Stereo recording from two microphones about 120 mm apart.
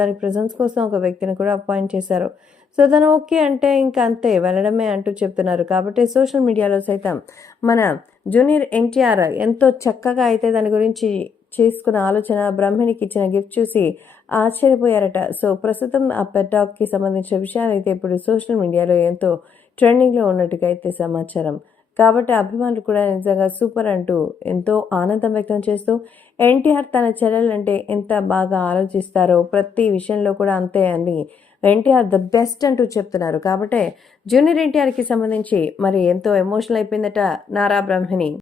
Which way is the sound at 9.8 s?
25° left (ahead or behind).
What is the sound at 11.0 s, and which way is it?
A woman's voice, 10° left (ahead or behind).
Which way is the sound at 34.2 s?
Centre (ahead or behind).